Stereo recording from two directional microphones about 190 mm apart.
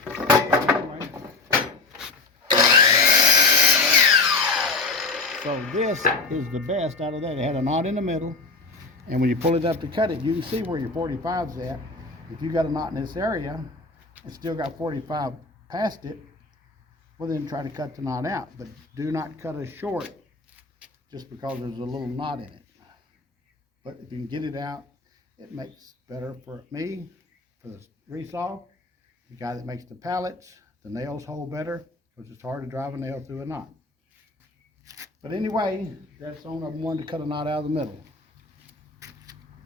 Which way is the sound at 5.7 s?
40° right (ahead or behind).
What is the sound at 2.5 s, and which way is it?
Tools, 20° right (ahead or behind).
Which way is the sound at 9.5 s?
30° right (ahead or behind).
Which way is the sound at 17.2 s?
20° right (ahead or behind).